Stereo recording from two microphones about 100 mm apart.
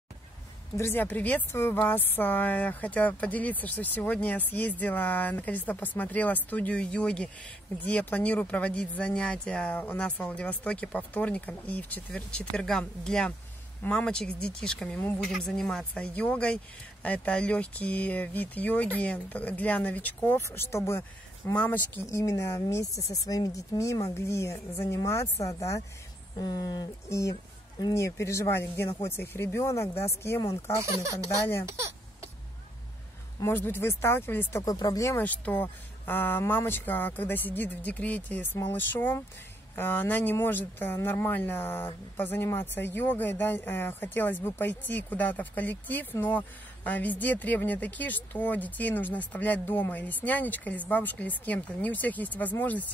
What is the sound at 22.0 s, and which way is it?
Speech, 30° left (ahead or behind).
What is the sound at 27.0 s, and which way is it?
Speech, 30° left (ahead or behind).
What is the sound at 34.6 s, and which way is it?
Speech, 35° left (ahead or behind).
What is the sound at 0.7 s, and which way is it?
Speech, 25° left (ahead or behind).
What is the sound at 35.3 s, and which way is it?
Speech, 15° left (ahead or behind).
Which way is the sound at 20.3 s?
25° left (ahead or behind).